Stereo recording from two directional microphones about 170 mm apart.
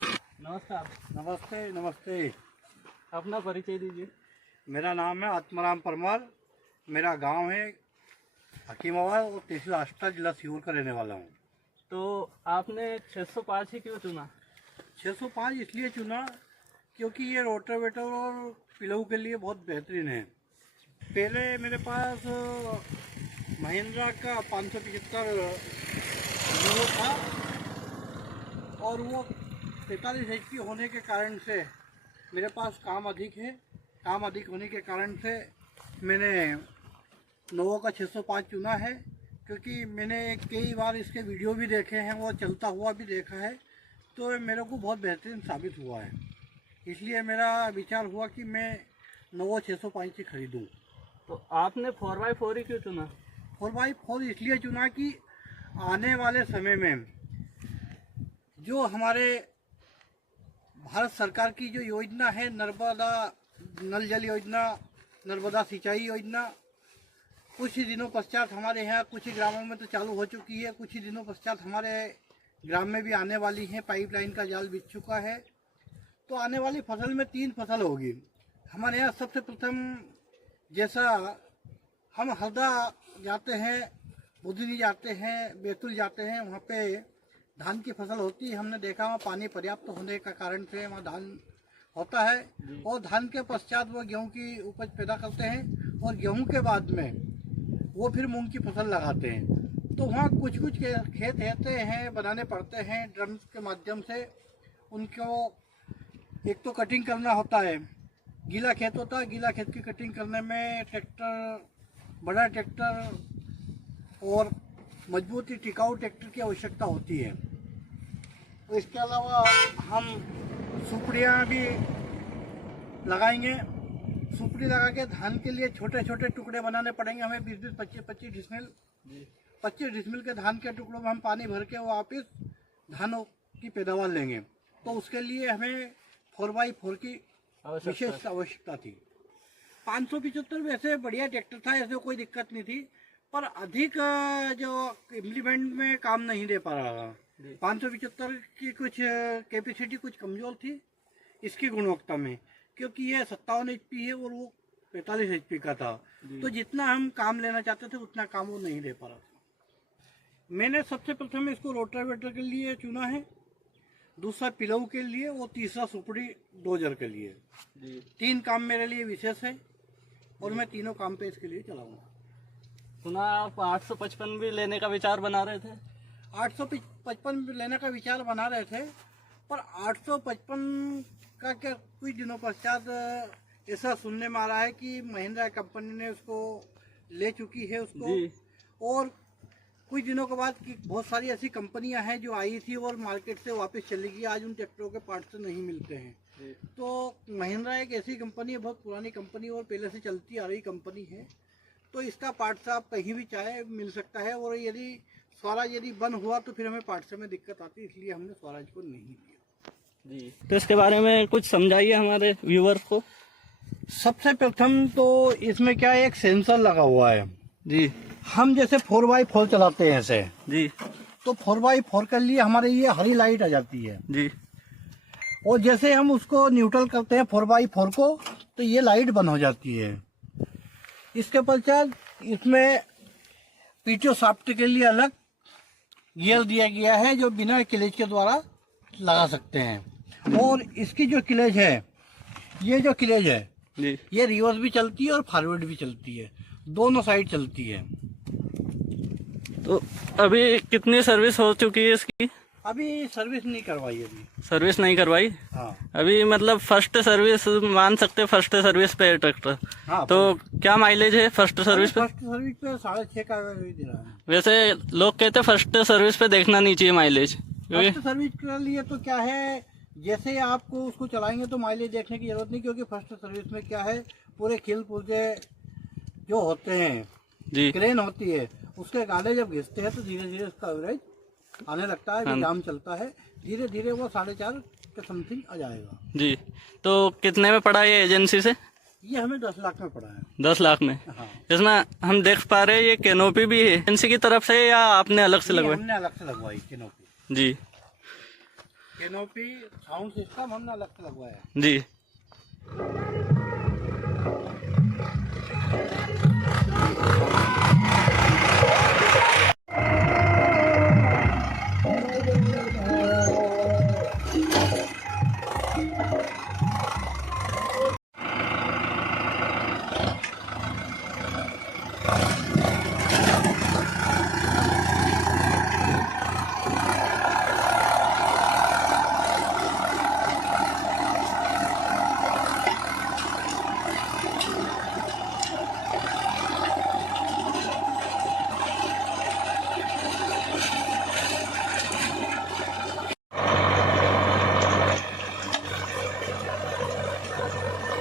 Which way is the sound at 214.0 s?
90° right.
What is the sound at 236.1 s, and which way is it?
A man's voice, 35° left (ahead or behind).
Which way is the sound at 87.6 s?
15° left (ahead or behind).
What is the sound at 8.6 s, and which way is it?
A man's voice, 20° left (ahead or behind).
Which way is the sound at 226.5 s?
10° right (ahead or behind).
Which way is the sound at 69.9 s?
15° left (ahead or behind).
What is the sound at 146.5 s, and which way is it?
A man's voice, 15° left (ahead or behind).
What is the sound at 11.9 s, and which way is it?
A man's voice, 10° left (ahead or behind).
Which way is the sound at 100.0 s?
Centre (ahead or behind).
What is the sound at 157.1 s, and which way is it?
A man's voice, 20° left (ahead or behind).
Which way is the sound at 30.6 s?
20° left (ahead or behind).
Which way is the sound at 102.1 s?
25° left (ahead or behind).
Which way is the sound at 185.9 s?
20° left (ahead or behind).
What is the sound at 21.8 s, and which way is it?
Speech, 10° left (ahead or behind).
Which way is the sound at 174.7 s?
5° right (ahead or behind).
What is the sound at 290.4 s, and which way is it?
Speech, 35° left (ahead or behind).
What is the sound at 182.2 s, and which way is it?
Speech, 20° left (ahead or behind).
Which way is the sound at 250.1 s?
10° left (ahead or behind).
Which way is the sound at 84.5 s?
20° left (ahead or behind).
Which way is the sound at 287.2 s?
25° left (ahead or behind).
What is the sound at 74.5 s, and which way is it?
Speech, 25° left (ahead or behind).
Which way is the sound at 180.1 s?
15° left (ahead or behind).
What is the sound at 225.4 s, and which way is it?
Speech, 40° right (ahead or behind).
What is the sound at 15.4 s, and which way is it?
A man's voice, 30° left (ahead or behind).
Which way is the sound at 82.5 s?
20° left (ahead or behind).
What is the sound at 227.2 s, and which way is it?
Speech, 10° left (ahead or behind).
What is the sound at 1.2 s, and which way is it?
A man's voice, 25° left (ahead or behind).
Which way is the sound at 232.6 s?
20° left (ahead or behind).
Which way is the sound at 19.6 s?
35° left (ahead or behind).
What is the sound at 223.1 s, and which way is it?
Speech, 50° right (ahead or behind).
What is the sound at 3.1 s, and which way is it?
Speech, 10° left (ahead or behind).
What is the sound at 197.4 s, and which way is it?
A man's voice, 20° left (ahead or behind).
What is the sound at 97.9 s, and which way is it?
Speech, 15° left (ahead or behind).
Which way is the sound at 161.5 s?
15° left (ahead or behind).